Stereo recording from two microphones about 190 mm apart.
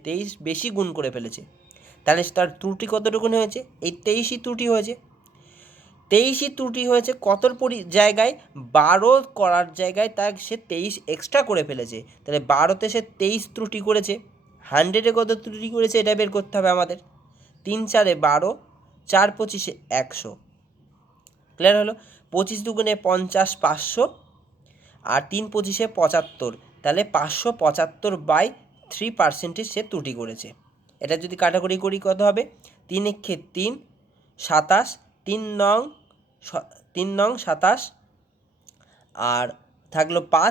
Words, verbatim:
তেইশ বেশি গুণ করে ফেলেছে, তাহলে তার ত্রুটি কতটুকুনি হয়েছে? এই তেইশই ত্রুটি হয়েছে। তেইশই ত্রুটি হয়েছে কতর পরি জায়গায়? বারো করার জায়গায় তার সে তেইশ এক্সট্রা করে ফেলেছে, তাহলে বারোতে সে তেইশ ত্রুটি করেছে। হান্ড্রেডে কত ত্রুটি করেছে এটা বের করতে হবে আমাদের। তিন চারে বারো, চার পঁচিশে একশো। ক্লিয়ার হলো? পঁচিশ দুগুণে পঞ্চাশ, পাঁচশো, আর তিন পঁচিশে পঁচাত্তর, তাহলে পাঁচশো পঁচাত্তর বাই থ্রি পার্সেন্টেজ সে ত্রুটি করেছে। এটা যদি কাটাকুটি করি কত হবে? তিন একে তিন, সাতাশ, তিন নং তিন নং সাতাশ, আর থাকলো পাঁচ,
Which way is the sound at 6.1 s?
10° left (ahead or behind).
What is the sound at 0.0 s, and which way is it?
Speech, 5° left (ahead or behind).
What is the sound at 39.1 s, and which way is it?
Speech, 15° left (ahead or behind).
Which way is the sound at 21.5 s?
10° left (ahead or behind).